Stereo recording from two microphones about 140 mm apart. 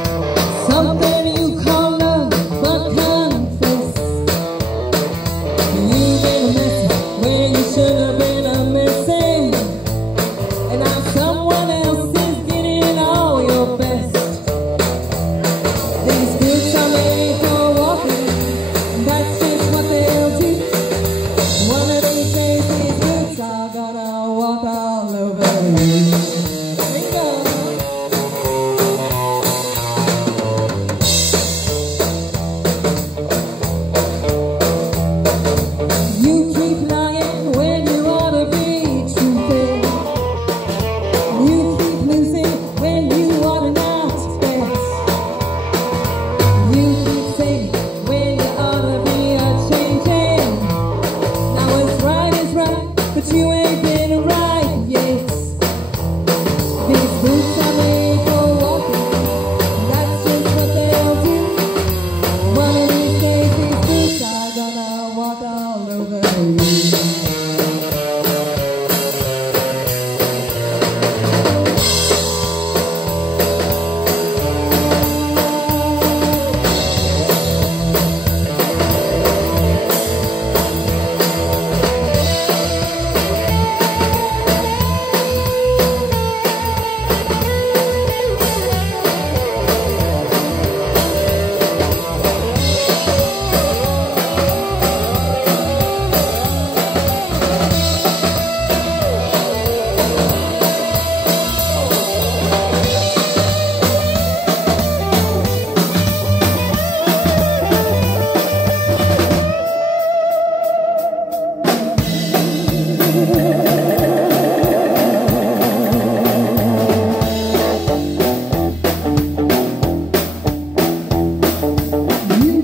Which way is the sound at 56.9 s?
35° right (ahead or behind).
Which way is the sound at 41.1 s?
45° right (ahead or behind).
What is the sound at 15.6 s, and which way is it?
Music, 35° right (ahead or behind).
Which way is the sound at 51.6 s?
35° right (ahead or behind).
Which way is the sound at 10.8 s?
30° right (ahead or behind).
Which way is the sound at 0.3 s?
30° right (ahead or behind).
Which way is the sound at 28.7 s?
40° right (ahead or behind).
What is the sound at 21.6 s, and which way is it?
Music, 40° right (ahead or behind).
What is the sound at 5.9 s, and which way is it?
Music, 35° right (ahead or behind).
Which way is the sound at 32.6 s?
40° right (ahead or behind).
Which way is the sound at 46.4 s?
35° right (ahead or behind).